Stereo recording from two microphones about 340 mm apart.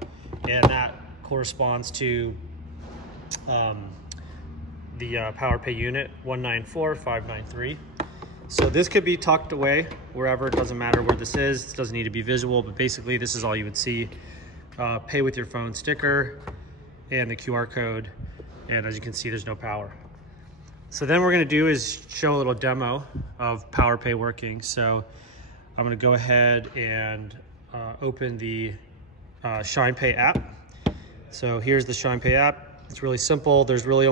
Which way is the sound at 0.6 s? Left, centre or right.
Centre.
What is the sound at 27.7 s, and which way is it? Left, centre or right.
A man's voice, centre.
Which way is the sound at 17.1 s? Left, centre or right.
Centre.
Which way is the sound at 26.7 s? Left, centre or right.
Right.